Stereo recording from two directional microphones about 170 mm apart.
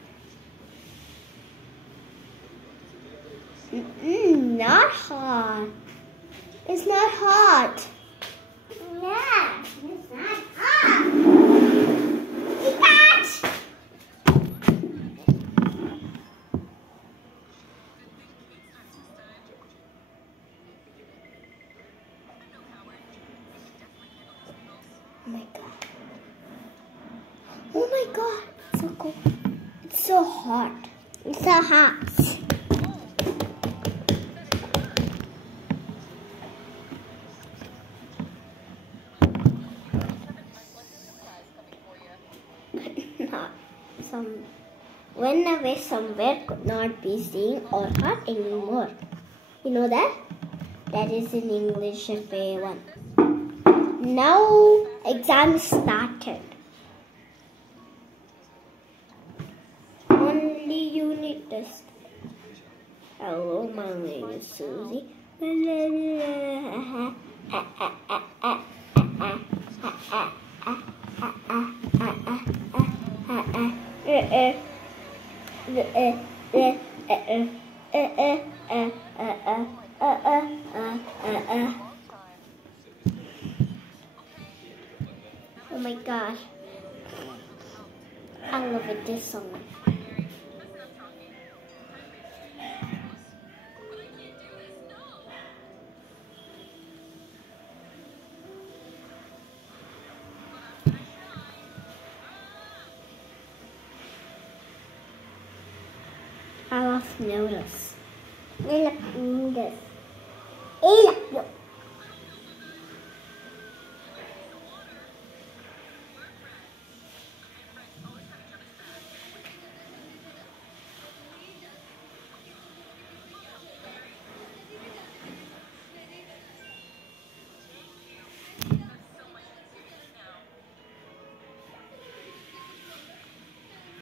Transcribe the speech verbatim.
Mm-mm, not hot. It's not hot. Yeah, it's not hot. Eat that. Oh my god. Oh my god. It's so cold. It's so hot. It's so hot. Some went away somewhere, could not be seen or heard anymore. You know that? That is in English F A one. Now exam started. Only unit test. Hello, my name is Susie. Oh my god, I love it, this song. I love noodles. I love noodles. I love noodles.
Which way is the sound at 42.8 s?
10° left (ahead or behind).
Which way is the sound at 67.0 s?
5° left (ahead or behind).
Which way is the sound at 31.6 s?
20° left (ahead or behind).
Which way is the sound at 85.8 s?
5° left (ahead or behind).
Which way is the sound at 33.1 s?
5° right (ahead or behind).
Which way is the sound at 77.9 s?
10° left (ahead or behind).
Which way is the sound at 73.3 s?
5° left (ahead or behind).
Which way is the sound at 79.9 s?
5° left (ahead or behind).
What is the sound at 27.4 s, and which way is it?
Babbling, 15° left (ahead or behind).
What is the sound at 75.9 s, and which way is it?
Child singing, 10° left (ahead or behind).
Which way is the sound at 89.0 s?
10° left (ahead or behind).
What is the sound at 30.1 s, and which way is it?
A woman's voice, 10° left (ahead or behind).